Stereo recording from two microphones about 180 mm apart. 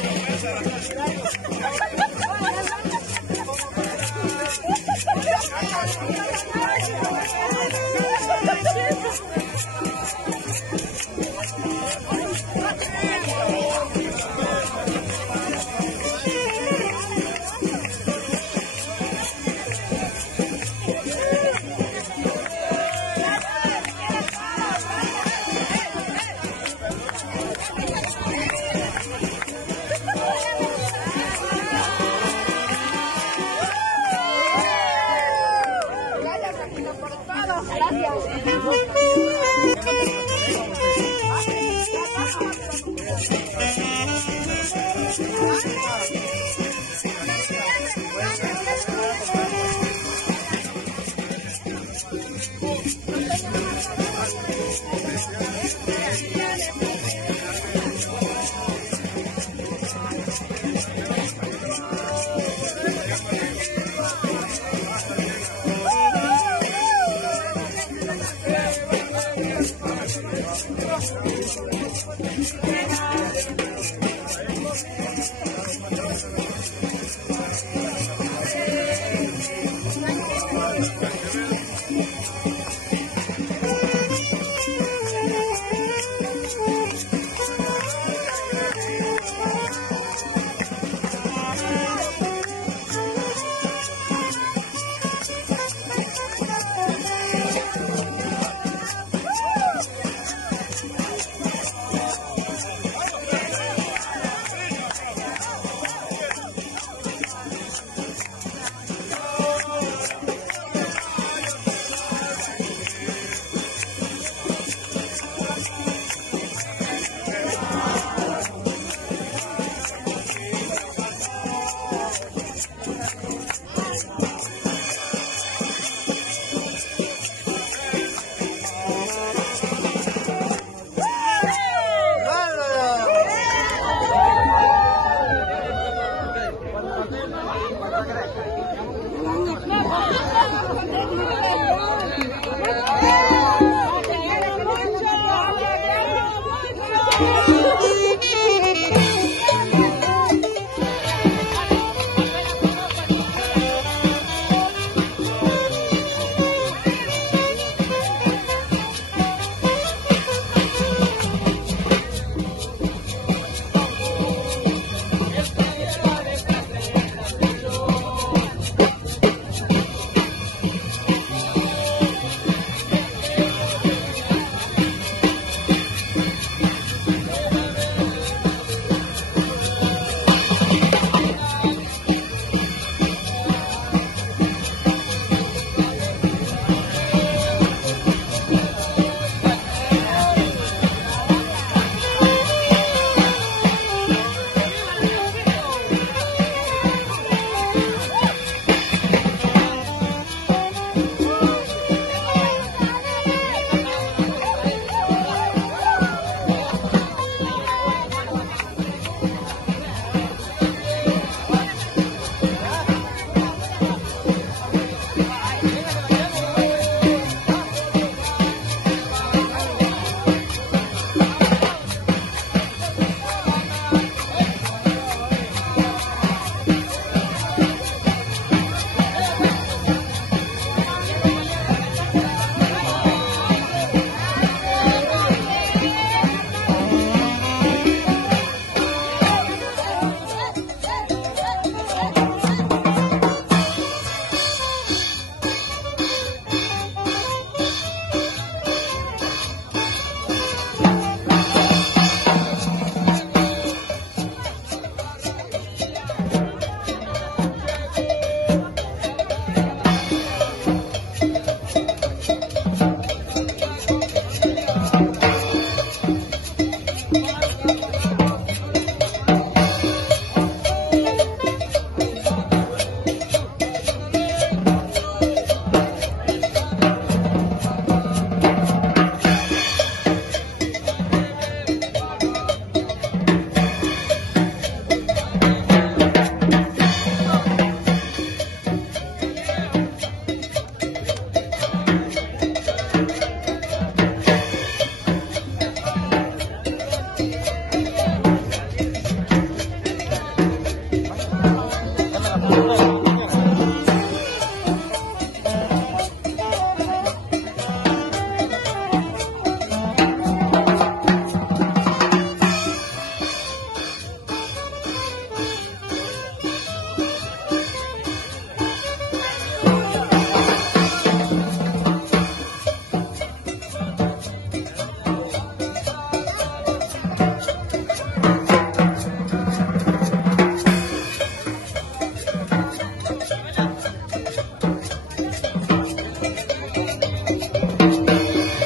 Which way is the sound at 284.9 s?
Centre (ahead or behind).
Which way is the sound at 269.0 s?
30° left (ahead or behind).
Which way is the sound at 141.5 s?
30° left (ahead or behind).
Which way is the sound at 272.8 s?
Centre (ahead or behind).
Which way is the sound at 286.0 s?
Centre (ahead or behind).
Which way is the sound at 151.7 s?
30° left (ahead or behind).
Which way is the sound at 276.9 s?
50° left (ahead or behind).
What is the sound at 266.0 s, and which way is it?
Music, 40° left (ahead or behind).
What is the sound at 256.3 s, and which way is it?
Music, centre (ahead or behind).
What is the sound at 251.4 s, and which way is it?
Music, 30° left (ahead or behind).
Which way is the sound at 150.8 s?
Centre (ahead or behind).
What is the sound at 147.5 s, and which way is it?
Music, 60° left (ahead or behind).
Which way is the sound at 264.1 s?
60° left (ahead or behind).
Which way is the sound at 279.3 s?
Centre (ahead or behind).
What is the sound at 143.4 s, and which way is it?
Music, 35° left (ahead or behind).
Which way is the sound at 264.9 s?
35° left (ahead or behind).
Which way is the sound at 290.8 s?
Centre (ahead or behind).